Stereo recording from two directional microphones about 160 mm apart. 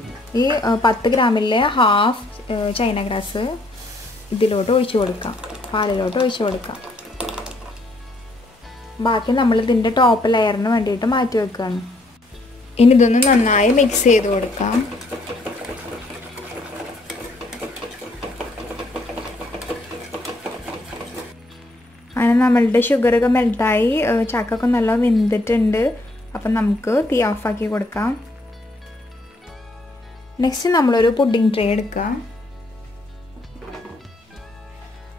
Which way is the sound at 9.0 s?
30° left (ahead or behind).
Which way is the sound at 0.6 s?
25° left (ahead or behind).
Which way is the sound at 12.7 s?
45° left (ahead or behind).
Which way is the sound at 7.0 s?
5° right (ahead or behind).